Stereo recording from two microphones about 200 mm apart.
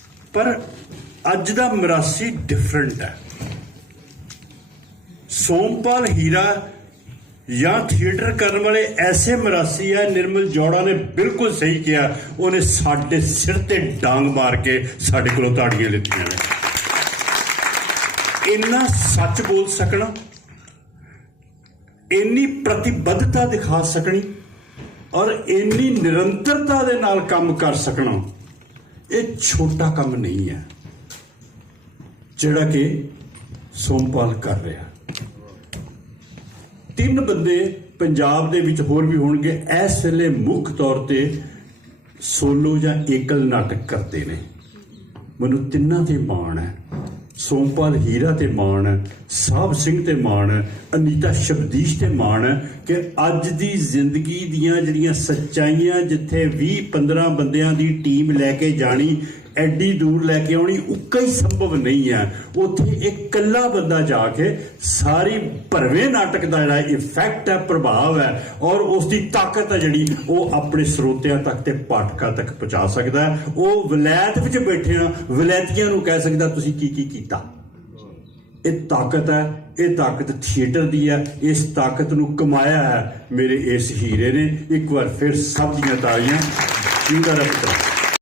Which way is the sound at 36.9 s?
60° right (ahead or behind).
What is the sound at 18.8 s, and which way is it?
A man's voice, 65° right (ahead or behind).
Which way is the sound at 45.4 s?
60° right (ahead or behind).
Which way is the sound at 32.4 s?
60° right (ahead or behind).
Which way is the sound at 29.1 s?
60° right (ahead or behind).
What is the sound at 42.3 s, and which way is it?
A man's voice, 60° right (ahead or behind).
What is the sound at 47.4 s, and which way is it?
Speech, 60° right (ahead or behind).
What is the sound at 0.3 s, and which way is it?
A man's voice, 55° right (ahead or behind).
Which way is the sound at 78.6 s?
60° right (ahead or behind).